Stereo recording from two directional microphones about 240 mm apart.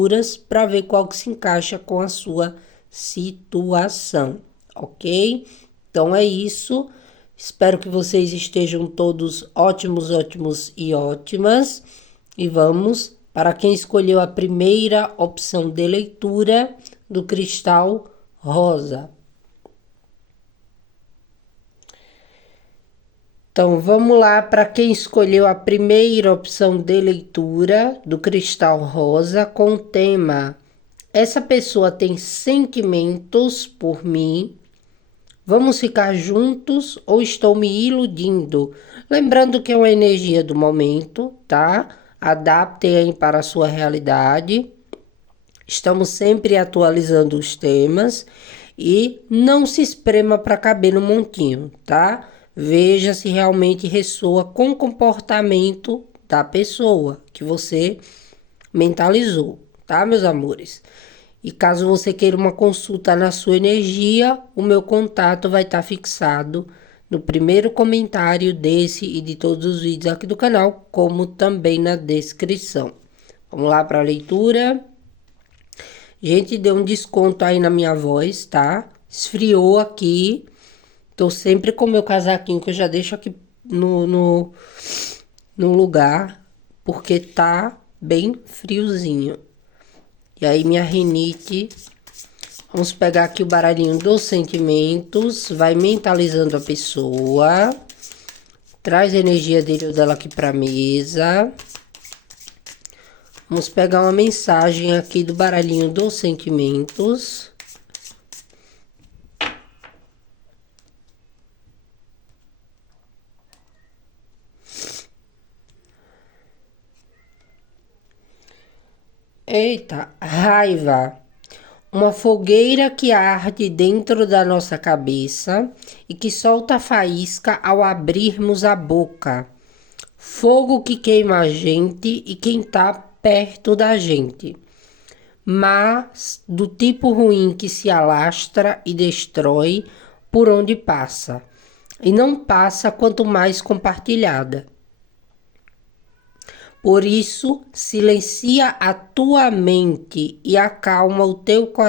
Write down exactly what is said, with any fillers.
para ver qual que se encaixa com a sua situação, ok? Então é isso. Espero que vocês estejam todos ótimos, ótimos e ótimas. E vamos para quem escolheu a primeira opção de leitura do cristal rosa. Então, vamos lá para quem escolheu a primeira opção de leitura do cristal rosa com o tema: essa pessoa tem sentimentos por mim? Vamos ficar juntos ou estou me iludindo? Lembrando que é uma energia do momento, tá? Adaptem aí para a sua realidade. Estamos sempre atualizando os temas e não se esprema para caber no montinho, tá? Veja se realmente ressoa com o comportamento da pessoa que você mentalizou, tá, meus amores? E caso você queira uma consulta na sua energia, o meu contato vai estar fixado no primeiro comentário desse e de todos os vídeos aqui do canal, como também na descrição. Vamos lá para a leitura. Gente, deu um desconto aí na minha voz, tá? Esfriou aqui. Tô sempre com o meu casaquinho, que eu já deixo aqui no, no, no lugar, porque tá bem friozinho. E aí, minha rinite. Vamos pegar aqui o baralhinho dos sentimentos. Vai mentalizando a pessoa. Traz a energia dele ou dela aqui pra mesa. Vamos pegar uma mensagem aqui do baralhinho dos sentimentos. Eita, raiva. Uma fogueira que arde dentro da nossa cabeça e que solta faísca ao abrirmos a boca. Fogo que queima a gente e quem tá perto da gente. Mas do tipo ruim que se alastra e destrói por onde passa. E não passa quanto mais compartilhada. Por isso, silencia a tua mente e acalma o teu coração.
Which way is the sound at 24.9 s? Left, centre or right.
Left.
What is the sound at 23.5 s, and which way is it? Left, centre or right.
Speech, left.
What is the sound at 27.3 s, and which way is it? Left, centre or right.
Speech, left.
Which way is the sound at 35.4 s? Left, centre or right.
Left.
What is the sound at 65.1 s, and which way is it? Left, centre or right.
Speech, left.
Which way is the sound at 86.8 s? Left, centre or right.
Left.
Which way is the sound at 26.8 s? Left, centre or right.
Left.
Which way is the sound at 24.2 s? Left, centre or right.
Left.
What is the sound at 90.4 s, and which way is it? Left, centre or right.
Speech, left.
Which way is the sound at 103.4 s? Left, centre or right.
Left.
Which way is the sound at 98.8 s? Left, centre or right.
Left.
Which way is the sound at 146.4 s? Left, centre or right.
Left.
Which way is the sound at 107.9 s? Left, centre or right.
Centre.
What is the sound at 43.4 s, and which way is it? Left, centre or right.
Speech, left.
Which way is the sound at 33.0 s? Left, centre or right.
Left.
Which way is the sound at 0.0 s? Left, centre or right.
Left.